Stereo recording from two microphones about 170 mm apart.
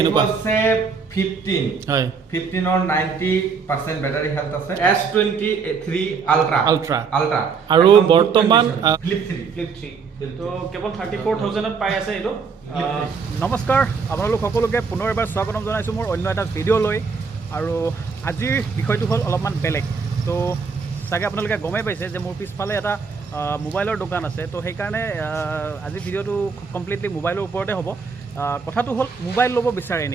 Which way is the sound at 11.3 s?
Centre (ahead or behind).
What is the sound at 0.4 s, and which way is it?
Speech, 10° left (ahead or behind).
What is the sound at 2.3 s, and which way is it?
Speech, 15° left (ahead or behind).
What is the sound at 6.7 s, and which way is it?
Speech, 20° right (ahead or behind).